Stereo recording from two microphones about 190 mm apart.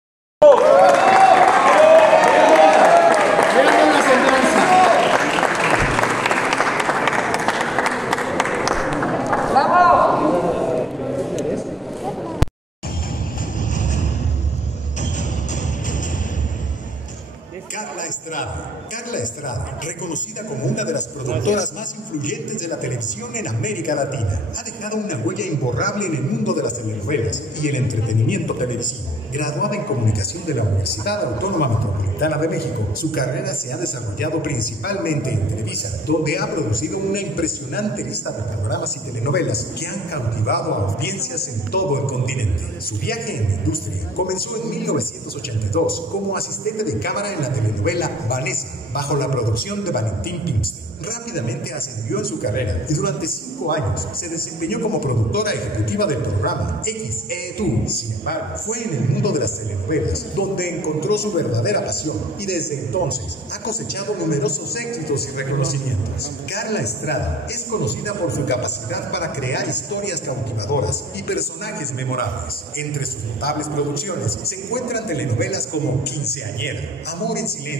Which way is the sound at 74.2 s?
60° left (ahead or behind).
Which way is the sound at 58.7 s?
55° left (ahead or behind).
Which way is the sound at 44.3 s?
55° left (ahead or behind).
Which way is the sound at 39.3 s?
60° left (ahead or behind).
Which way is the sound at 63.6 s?
60° left (ahead or behind).